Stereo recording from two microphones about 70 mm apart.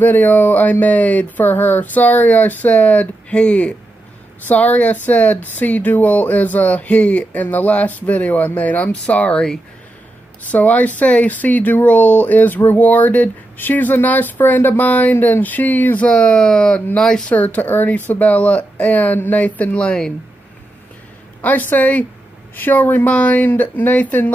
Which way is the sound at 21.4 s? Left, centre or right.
Left.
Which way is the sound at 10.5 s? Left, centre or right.
Left.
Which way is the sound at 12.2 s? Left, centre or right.
Left.